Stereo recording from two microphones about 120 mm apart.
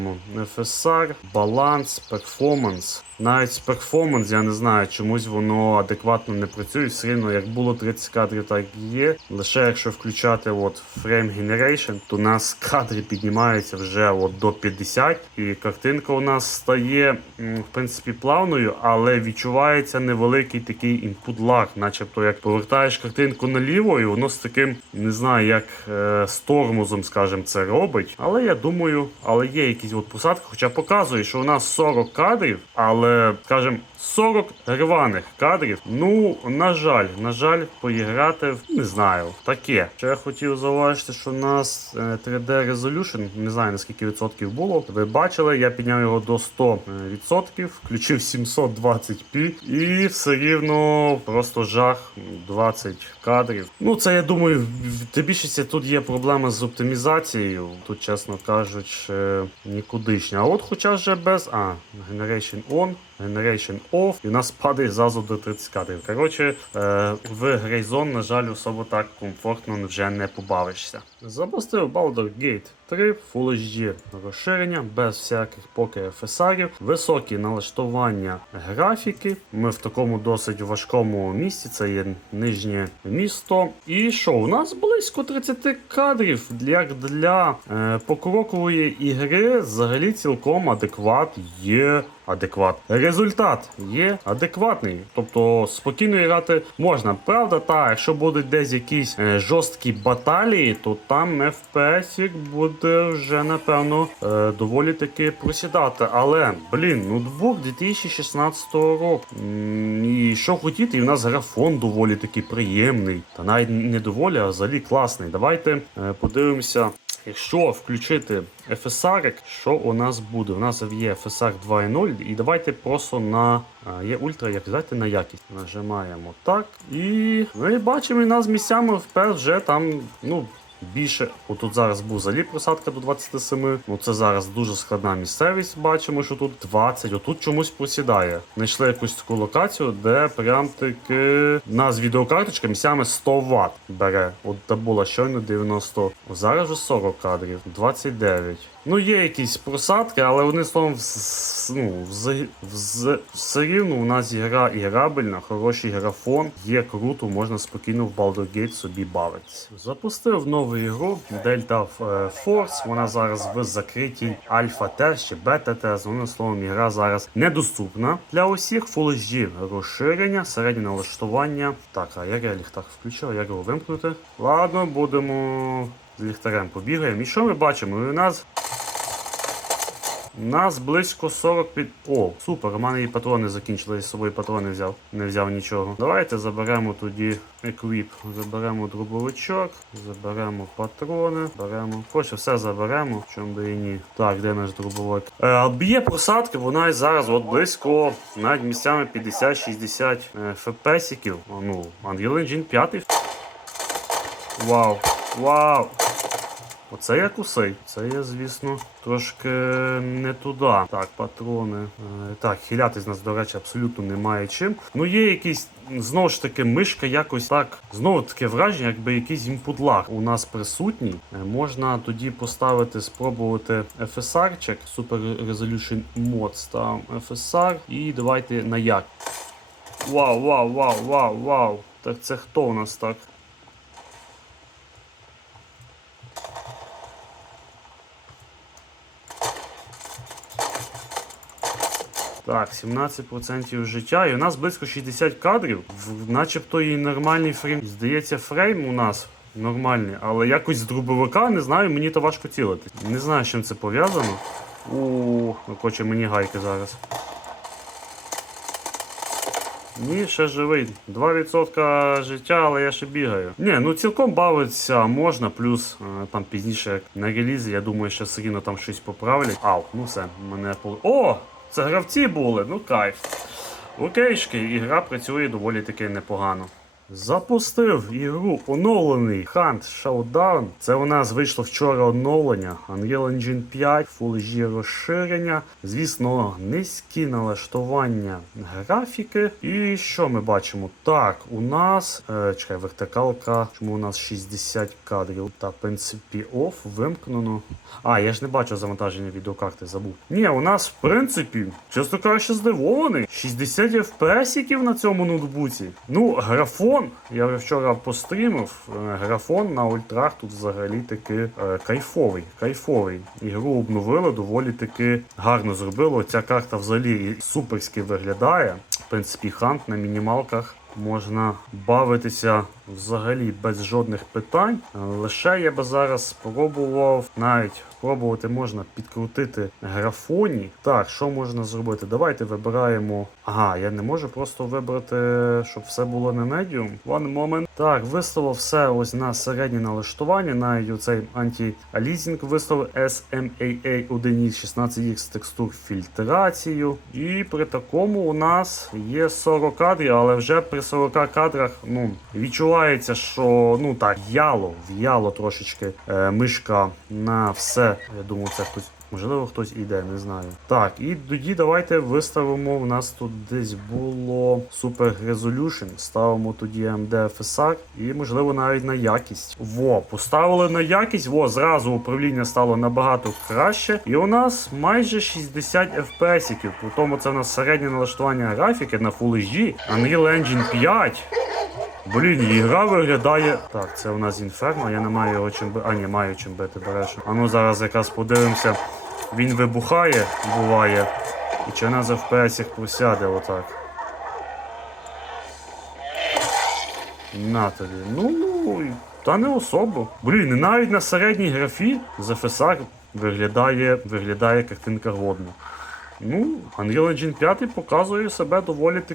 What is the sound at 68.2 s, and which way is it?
Speech, 20° right (ahead or behind).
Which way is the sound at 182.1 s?
25° right (ahead or behind).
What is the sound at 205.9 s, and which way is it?
Coin, centre (ahead or behind).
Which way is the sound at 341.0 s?
30° right (ahead or behind).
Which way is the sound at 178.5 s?
Centre (ahead or behind).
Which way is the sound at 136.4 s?
35° right (ahead or behind).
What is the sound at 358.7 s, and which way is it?
Speech, 20° right (ahead or behind).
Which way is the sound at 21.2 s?
Centre (ahead or behind).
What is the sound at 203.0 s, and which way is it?
Gunshot, centre (ahead or behind).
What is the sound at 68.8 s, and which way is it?
Speech, 10° right (ahead or behind).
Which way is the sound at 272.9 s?
10° right (ahead or behind).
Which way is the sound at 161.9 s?
30° right (ahead or behind).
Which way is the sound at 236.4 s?
20° right (ahead or behind).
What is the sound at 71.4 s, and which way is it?
Speech, 35° right (ahead or behind).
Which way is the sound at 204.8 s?
Centre (ahead or behind).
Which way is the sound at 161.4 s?
20° right (ahead or behind).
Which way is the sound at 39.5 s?
10° right (ahead or behind).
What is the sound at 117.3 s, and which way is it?
Speech, 65° right (ahead or behind).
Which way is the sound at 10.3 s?
30° right (ahead or behind).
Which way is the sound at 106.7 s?
20° right (ahead or behind).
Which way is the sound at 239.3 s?
Centre (ahead or behind).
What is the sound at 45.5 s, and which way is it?
Speech, 30° right (ahead or behind).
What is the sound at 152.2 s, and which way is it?
Speech, 30° right (ahead or behind).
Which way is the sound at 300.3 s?
25° right (ahead or behind).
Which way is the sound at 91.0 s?
35° right (ahead or behind).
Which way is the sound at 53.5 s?
35° right (ahead or behind).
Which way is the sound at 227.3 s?
40° right (ahead or behind).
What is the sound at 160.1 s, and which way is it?
Speech, 30° right (ahead or behind).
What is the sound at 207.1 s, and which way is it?
Speech, 25° right (ahead or behind).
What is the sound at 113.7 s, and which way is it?
Speech, 45° right (ahead or behind).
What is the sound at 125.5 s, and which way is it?
Speech, 30° right (ahead or behind).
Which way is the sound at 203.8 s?
Centre (ahead or behind).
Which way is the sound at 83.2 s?
45° right (ahead or behind).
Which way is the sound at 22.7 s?
15° right (ahead or behind).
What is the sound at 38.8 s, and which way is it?
Speech, 25° right (ahead or behind).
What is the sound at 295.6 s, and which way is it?
Speech, 30° right (ahead or behind).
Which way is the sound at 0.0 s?
40° right (ahead or behind).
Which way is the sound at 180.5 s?
25° right (ahead or behind).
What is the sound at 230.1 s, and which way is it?
Speech, 25° right (ahead or behind).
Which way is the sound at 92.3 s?
30° right (ahead or behind).